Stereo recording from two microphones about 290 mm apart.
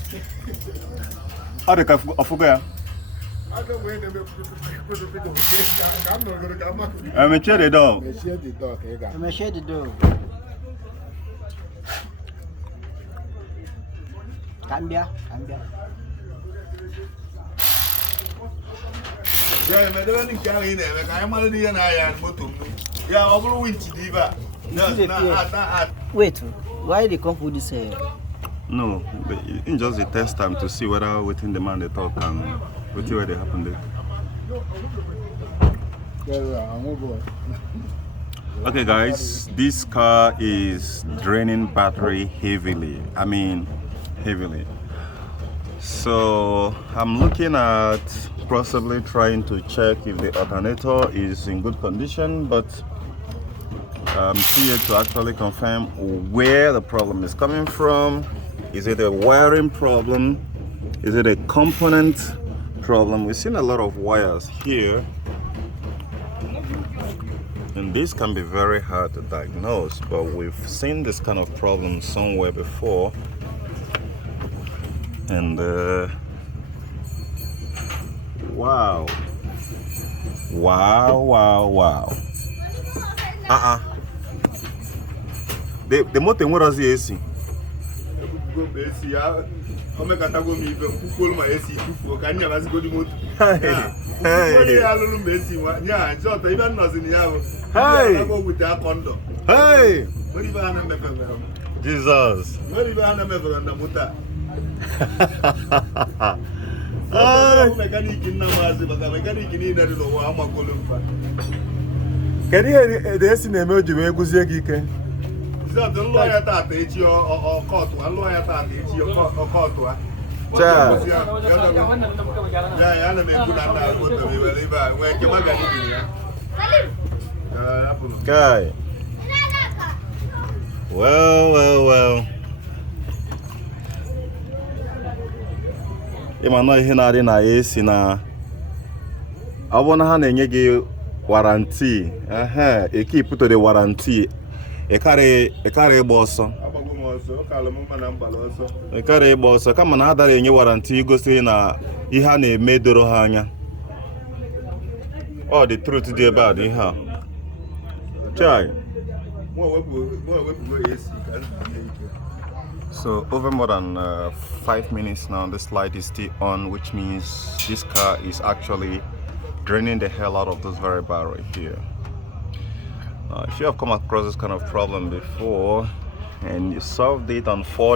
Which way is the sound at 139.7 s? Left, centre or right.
Centre.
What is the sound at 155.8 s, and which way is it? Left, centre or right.
Speech, right.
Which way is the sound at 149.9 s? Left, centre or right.
Right.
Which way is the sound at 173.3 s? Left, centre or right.
Centre.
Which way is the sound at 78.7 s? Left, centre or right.
Centre.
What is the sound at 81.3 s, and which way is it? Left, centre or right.
Speech, right.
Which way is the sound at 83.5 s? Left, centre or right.
Centre.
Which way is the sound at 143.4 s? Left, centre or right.
Centre.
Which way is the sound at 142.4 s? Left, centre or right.
Left.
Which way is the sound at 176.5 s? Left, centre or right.
Centre.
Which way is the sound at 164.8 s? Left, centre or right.
Centre.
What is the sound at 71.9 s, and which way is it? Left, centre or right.
Speech, right.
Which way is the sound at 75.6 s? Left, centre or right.
Centre.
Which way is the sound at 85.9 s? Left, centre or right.
Centre.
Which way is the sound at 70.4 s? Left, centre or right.
Right.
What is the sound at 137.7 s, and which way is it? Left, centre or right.
Speech, centre.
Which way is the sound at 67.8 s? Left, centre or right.
Centre.